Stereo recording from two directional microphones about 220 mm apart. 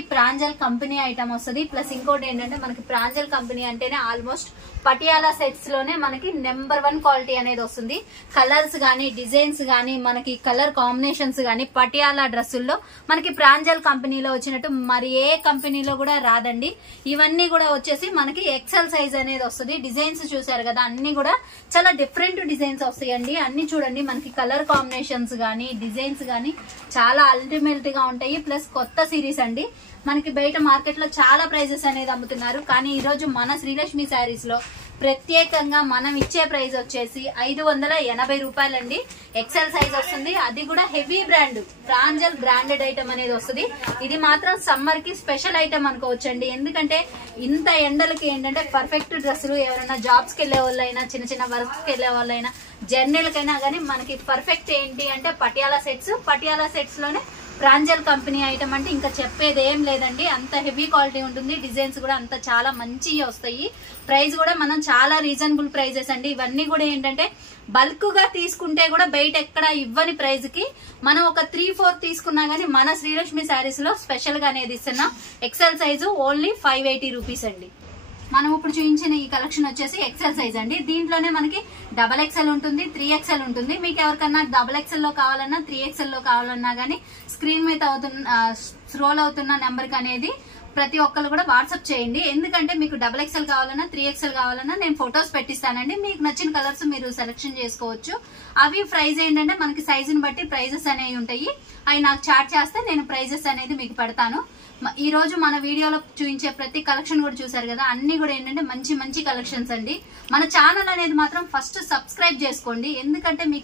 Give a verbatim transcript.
Pranjal company item వస్తుంది. Plus ఇంకోటి ఏంటంటే మనకి ప్రాంజల్ కంపెనీ అంటేనే ఆల్మోస్ట్ పటియాలా సెట్స్ లోనే మనకి నెంబర్ వన్ క్వాలిటీ అనేది వస్తుంది. కలర్స్ గానీ డిజైన్స్ గానీ మనకి కలర్ కాంబినేషన్స్ గానీ పటియాలా డ్రెస్సుల్లో మనకి ప్రాంజల్ కంపెనీలో వచ్చినట్టు మరి ఏ కంపెనీలో కూడా రాదండి. ఇవన్నీ కూడా వచ్చేసి మనకి ఎక్సెల్ సైజ్ అనేది వస్తుంది. డిజైన్స్ చూసారు కదా, అన్ని కూడా చాలా డిఫరెంట్ డిజైన్స్ వస్తాయండి. అన్ని చూడండి మనకి కలర్ కాంబినేషన్స్ గానీ డిజైన్స్ గానీ చాలా అల్టిమేట్ గా ఉంటాయి. ప్లస్ కొత్త సిరీస్ అండి. మనకి బయట మార్కెట్ లో చాలా ప్రైజెస్ అనేది అమ్ముతున్నారు. కానీ ఈ రోజు మన శ్రీలక్ష్మి శారీస్ లో ప్రత్యేకంగా మనం ఇచ్చే ప్రైస్ వచ్చేసి ఐదు వందల ఎనభై రూపాయలండి. ఎక్సెల్ సైజ్ వస్తుంది. అది కూడా heavy brand Pranjal branded item అనేది వస్తుంది. ఇది మాత్రం సమ్మర్ కి స్పెషల్ ఐటమ్ అనుకోవచ్చండి. ఎందుకంటే ఇంత ఎండలకి ఏంటంటే పర్ఫెక్ట్ డ్రెస్సులు ఎవరైనా జాబ్స్ కి వెళ్లే వాళ్ళైనా చిన్న చిన్న వర్క్స్ కి వెళ్లే వాళ్ళైనా జర్నీలకైనా గానీ మనకి పర్ఫెక్ట్ ఏంటి అంటే పటియాలా సెట్స్. పటియాలా సెట్స్ లోనే ప్రాంజల్ కంపెనీ ఐటమ్ అంటే ఇంకా చెప్పేది ఏం లేదండి. అంత హెవీ క్వాలిటీ ఉంటుంది. డిజైన్స్ కూడా అంత చాలా మంచివి వస్తాయి. ప్రైస్ కూడా మనం చాలా రీజనబుల్ ప్రైజెస్ అండి. ఇవన్నీ కూడా ఏంటంటే బల్క్ గా తీసుకుంటే కూడా బయట ఎక్కడ ఇవ్వని ప్రైస్ కి మనం ఒక త్రీ ఫోర్ తీసుకున్నా గానీ మన శ్రీలక్ష్మి శారీస్ లో స్పెషల్ గా అనేది ఇస్తున్నాం. XL size only five eighty rupees అండి. మనం ఇప్పుడు చూపించిన ఈ కలెక్షన్ వచ్చేసి ఎక్సెల్ సైజ్ అండి. దీంట్లోనే మనకి డబల్ ఎక్సెల్ ఉంటుంది, త్రీ ఎక్సెల్ ఉంటుంది. మీకు ఎవరికన్నా డబల్ ఎక్సెల్ లో కావాలన్నా త్రీ ఎక్సెల్ లో కావాలన్నా గానీ స్క్రీన్ మీద అవుతున్న స్క్రోల్ అవుతున్న నెంబర్ కి అనేది ప్రతి ఒక్కరు కూడా వాట్సాప్ చేయండి. ఎందుకంటే మీకు డబల్ ఎక్సెల్ కావాలన్నా త్రీ ఎక్సెల్ కావాలన్నా నేను ఫొటోస్ పెట్టిస్తానండి. మీకు నచ్చిన కలర్స్ మీరు సెలెక్షన్ చేసుకోవచ్చు. అవి ప్రైస్ ఏంటంటే మనకి సైజుని బట్టి ప్రైజెస్ అనేవి ఉంటాయి. అవి నాకు చాట్ చేస్తే నేను ప్రైజెస్ అనేది మీకు పెడతాను. ఈ రోజు మన వీడియోలో చూపించే ప్రతి కలెక్షన్ కూడా చూసారు కదా, అన్ని కూడా ఏంటంటే మంచి మంచి కలెక్షన్స్ అండి. మన ఛానల్ అనేది మాత్రం ఫస్ట్ సబ్స్క్రైబ్ చేసుకోండి. ఎందుకంటే మీకు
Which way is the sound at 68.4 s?
10° right (ahead or behind).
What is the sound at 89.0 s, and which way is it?
A woman's voice, 15° left (ahead or behind).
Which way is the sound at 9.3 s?
25° right (ahead or behind).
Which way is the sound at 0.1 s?
20° left (ahead or behind).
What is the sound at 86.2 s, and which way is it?
A woman's voice, 15° left (ahead or behind).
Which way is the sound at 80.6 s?
15° left (ahead or behind).